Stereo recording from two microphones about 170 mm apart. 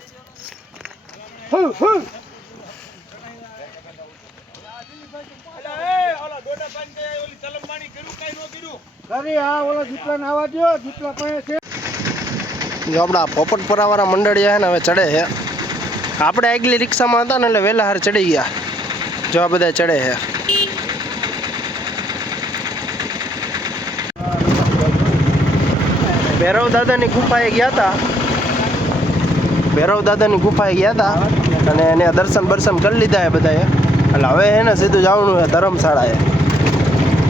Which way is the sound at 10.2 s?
Centre (ahead or behind).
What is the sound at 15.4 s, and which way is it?
Vehicle, 25° right (ahead or behind).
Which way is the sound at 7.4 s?
45° left (ahead or behind).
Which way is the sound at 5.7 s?
Centre (ahead or behind).